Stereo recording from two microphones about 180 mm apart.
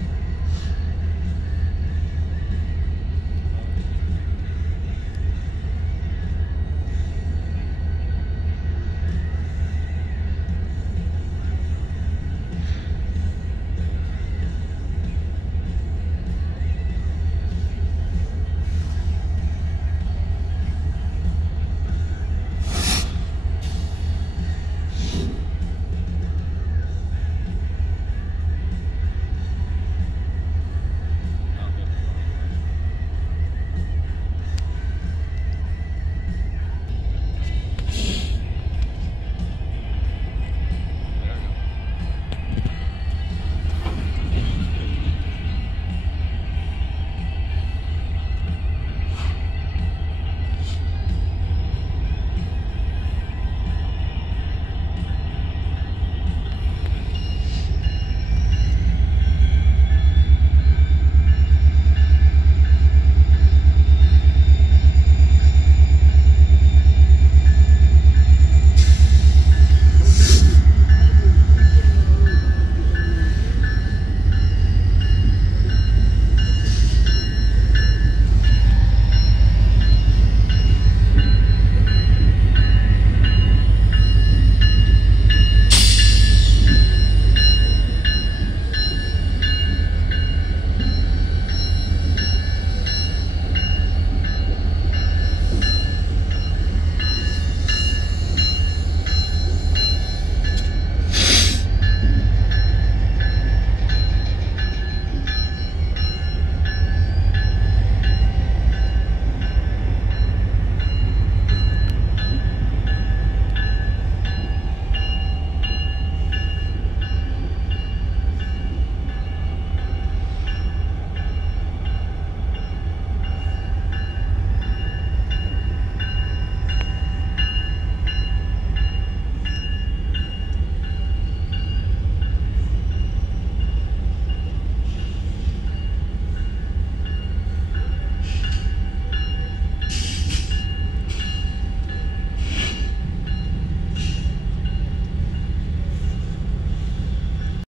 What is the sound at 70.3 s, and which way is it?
Vehicle, 70° right (ahead or behind).